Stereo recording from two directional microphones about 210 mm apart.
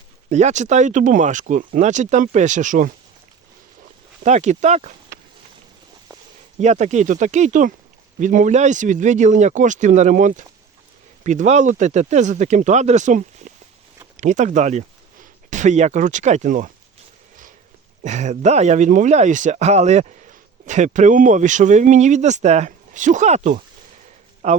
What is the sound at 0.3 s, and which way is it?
Speech, 35° right (ahead or behind).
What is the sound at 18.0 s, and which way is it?
Speech, 35° right (ahead or behind).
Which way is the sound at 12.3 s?
35° right (ahead or behind).